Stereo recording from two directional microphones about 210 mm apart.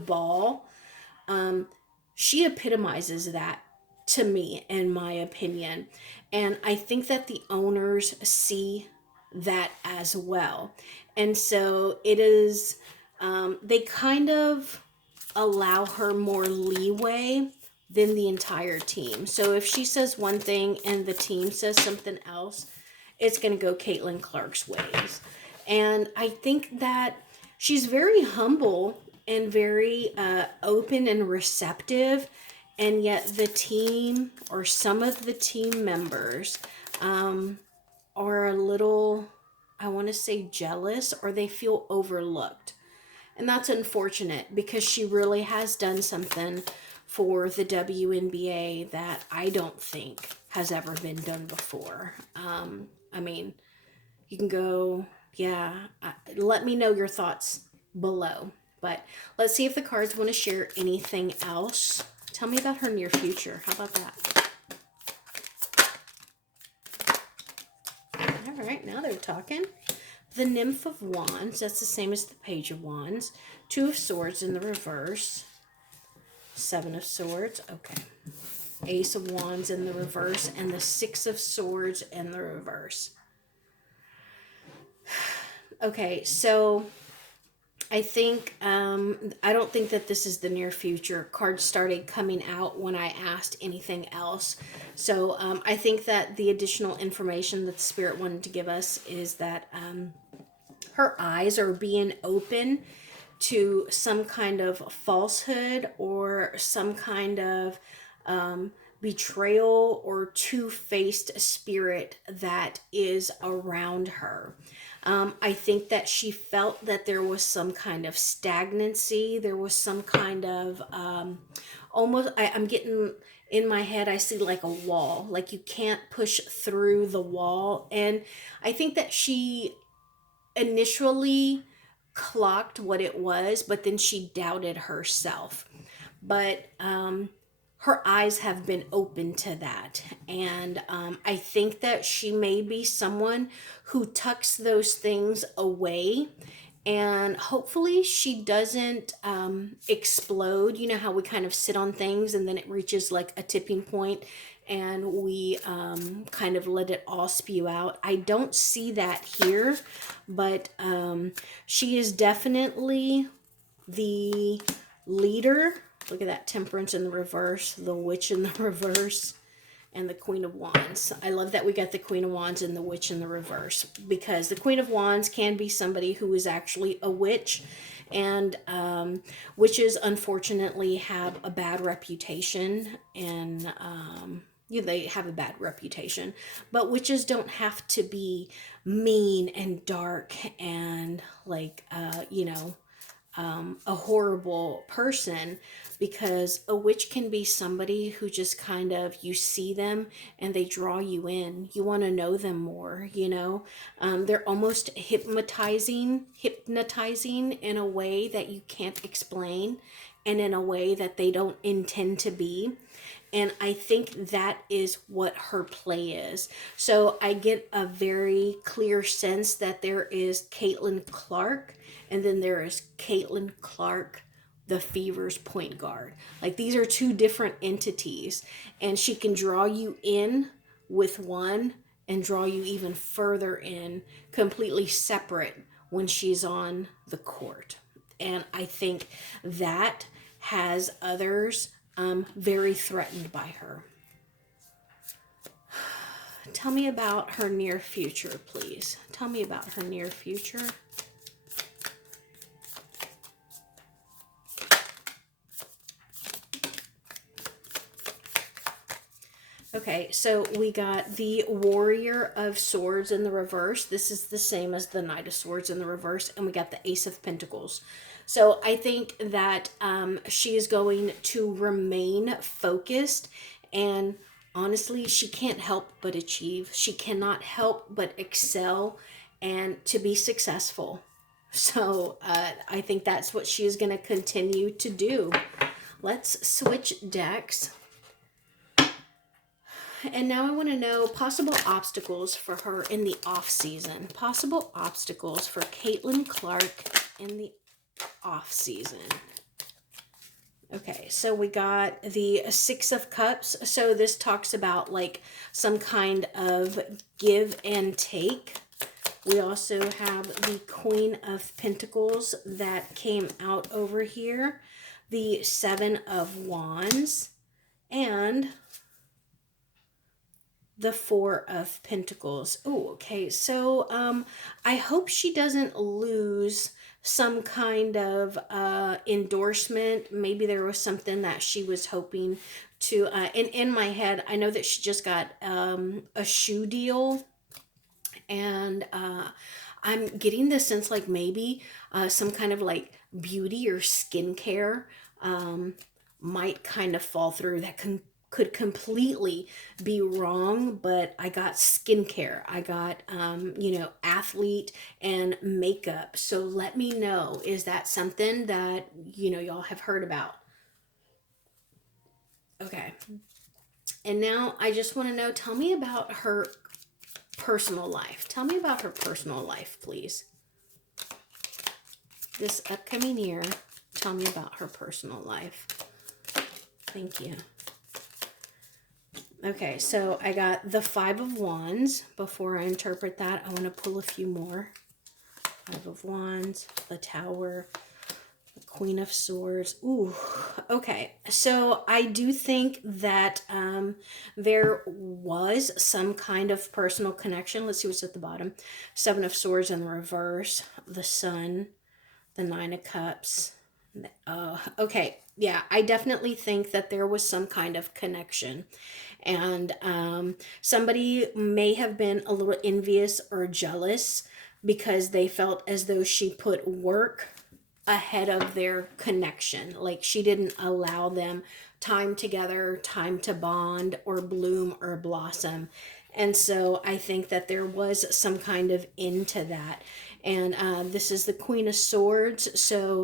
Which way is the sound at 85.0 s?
35° right (ahead or behind).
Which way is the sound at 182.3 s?
30° right (ahead or behind).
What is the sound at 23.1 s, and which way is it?
Speech, 35° right (ahead or behind).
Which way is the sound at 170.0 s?
30° right (ahead or behind).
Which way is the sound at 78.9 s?
35° right (ahead or behind).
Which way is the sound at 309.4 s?
35° right (ahead or behind).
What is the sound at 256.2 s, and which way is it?
Typewriter, 5° right (ahead or behind).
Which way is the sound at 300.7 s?
35° right (ahead or behind).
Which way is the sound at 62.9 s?
35° right (ahead or behind).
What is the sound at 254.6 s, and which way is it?
Crushing, 10° right (ahead or behind).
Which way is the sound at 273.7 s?
30° right (ahead or behind).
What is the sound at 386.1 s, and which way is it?
Speech, 35° right (ahead or behind).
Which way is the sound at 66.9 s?
15° right (ahead or behind).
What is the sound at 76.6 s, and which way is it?
Speech, 35° right (ahead or behind).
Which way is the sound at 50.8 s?
15° right (ahead or behind).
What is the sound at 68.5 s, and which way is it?
Speech, 35° right (ahead or behind).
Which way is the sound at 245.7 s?
35° right (ahead or behind).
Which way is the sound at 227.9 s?
30° right (ahead or behind).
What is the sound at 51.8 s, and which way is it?
Speech, 30° right (ahead or behind).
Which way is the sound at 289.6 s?
35° right (ahead or behind).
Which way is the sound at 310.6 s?
35° right (ahead or behind).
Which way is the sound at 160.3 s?
30° right (ahead or behind).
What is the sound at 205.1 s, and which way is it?
Speech, 35° right (ahead or behind).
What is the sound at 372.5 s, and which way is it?
Speech, 35° right (ahead or behind).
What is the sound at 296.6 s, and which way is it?
Speech, 10° right (ahead or behind).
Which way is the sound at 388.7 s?
30° right (ahead or behind).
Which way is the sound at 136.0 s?
35° right (ahead or behind).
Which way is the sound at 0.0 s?
35° right (ahead or behind).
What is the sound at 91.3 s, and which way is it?
Speech, 35° right (ahead or behind).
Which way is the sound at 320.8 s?
30° right (ahead or behind).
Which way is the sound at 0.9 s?
35° right (ahead or behind).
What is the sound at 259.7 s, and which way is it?
Speech, 35° right (ahead or behind).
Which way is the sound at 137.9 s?
35° right (ahead or behind).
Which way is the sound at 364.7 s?
40° right (ahead or behind).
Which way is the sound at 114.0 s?
35° right (ahead or behind).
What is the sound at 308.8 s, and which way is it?
Shuffling cards, 10° right (ahead or behind).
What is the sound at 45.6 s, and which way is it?
Speech, 35° right (ahead or behind).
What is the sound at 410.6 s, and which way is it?
Speech, 35° right (ahead or behind).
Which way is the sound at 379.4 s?
40° right (ahead or behind).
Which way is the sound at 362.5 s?
40° right (ahead or behind).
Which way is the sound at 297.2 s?
25° right (ahead or behind).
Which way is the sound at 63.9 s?
15° right (ahead or behind).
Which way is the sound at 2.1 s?
35° right (ahead or behind).